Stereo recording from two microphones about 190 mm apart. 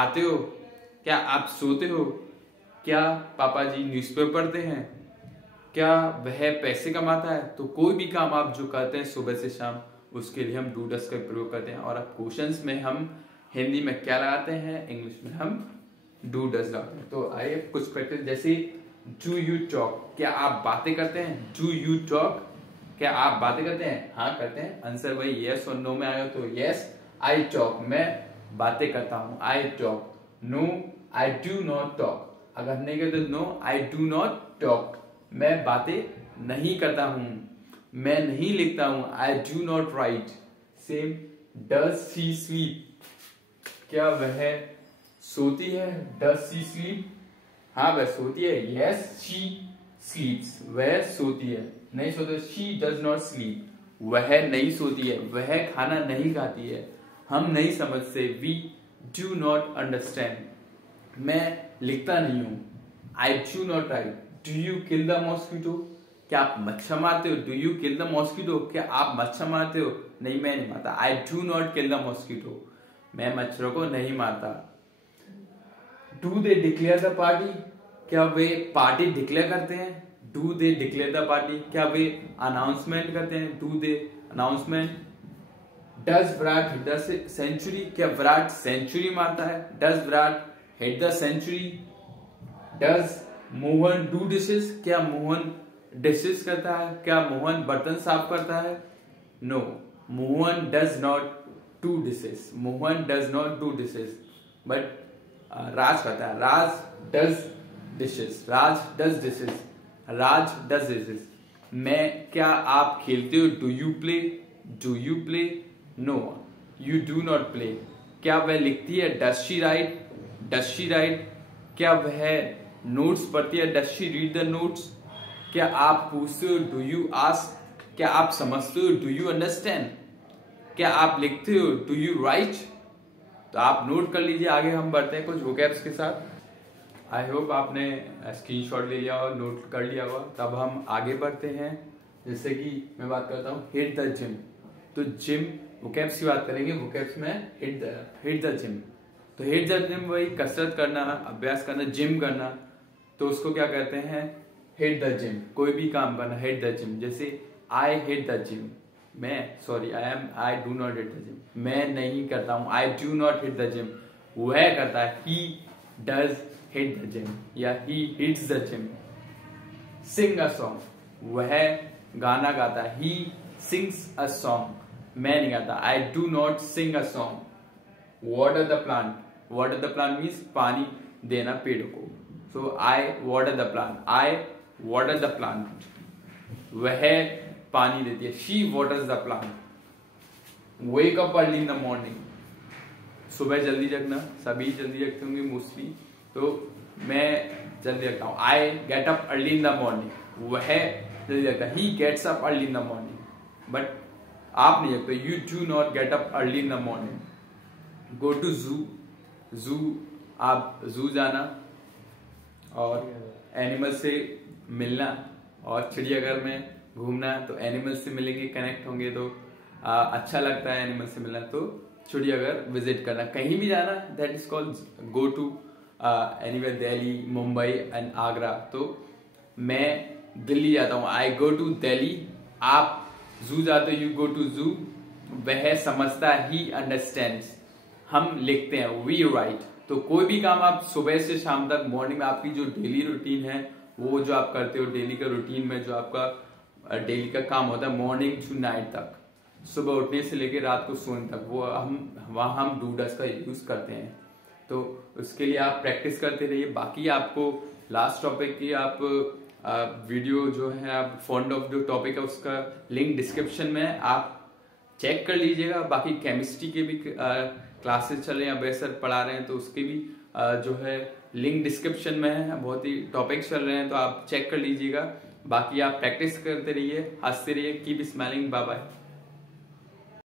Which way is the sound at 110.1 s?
10° right (ahead or behind).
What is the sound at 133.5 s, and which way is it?
A man's voice, 5° right (ahead or behind).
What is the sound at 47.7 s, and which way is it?
A man's voice, 15° left (ahead or behind).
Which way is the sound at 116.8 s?
5° right (ahead or behind).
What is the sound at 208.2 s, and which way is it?
A man's voice, 10° right (ahead or behind).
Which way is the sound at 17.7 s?
15° right (ahead or behind).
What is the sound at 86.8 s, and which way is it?
A man's voice, 15° right (ahead or behind).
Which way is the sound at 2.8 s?
10° right (ahead or behind).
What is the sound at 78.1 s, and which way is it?
A man's voice, 15° right (ahead or behind).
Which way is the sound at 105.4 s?
10° right (ahead or behind).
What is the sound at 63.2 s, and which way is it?
Speech, 10° right (ahead or behind).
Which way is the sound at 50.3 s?
10° left (ahead or behind).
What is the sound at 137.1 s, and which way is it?
A man's voice, 5° right (ahead or behind).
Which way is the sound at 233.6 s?
10° right (ahead or behind).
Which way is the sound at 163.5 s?
5° right (ahead or behind).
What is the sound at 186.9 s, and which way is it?
A man's voice, 10° right (ahead or behind).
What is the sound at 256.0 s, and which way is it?
A man's voice, 10° right (ahead or behind).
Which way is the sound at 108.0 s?
15° right (ahead or behind).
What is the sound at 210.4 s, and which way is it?
Speech, 10° right (ahead or behind).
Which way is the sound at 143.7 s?
15° right (ahead or behind).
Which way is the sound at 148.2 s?
15° right (ahead or behind).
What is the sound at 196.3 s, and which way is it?
A man's voice, 10° right (ahead or behind).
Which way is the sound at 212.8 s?
10° right (ahead or behind).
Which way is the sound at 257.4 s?
Centre (ahead or behind).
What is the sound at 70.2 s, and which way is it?
A man's voice, 15° right (ahead or behind).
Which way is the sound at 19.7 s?
10° right (ahead or behind).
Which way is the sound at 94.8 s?
15° right (ahead or behind).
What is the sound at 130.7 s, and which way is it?
A man's voice, centre (ahead or behind).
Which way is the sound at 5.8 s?
Centre (ahead or behind).